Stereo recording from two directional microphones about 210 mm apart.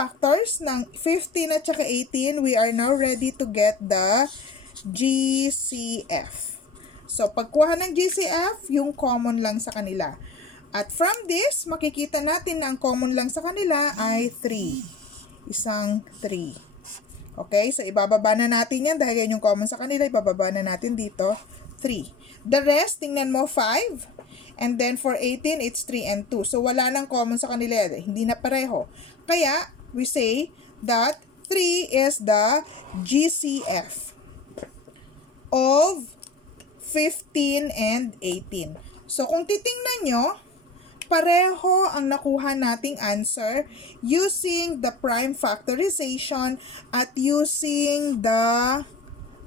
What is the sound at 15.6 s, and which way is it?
A woman's voice, 25° left (ahead or behind).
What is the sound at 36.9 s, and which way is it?
A woman's voice, 25° left (ahead or behind).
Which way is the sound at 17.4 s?
25° left (ahead or behind).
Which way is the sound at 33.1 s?
25° left (ahead or behind).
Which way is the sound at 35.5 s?
25° left (ahead or behind).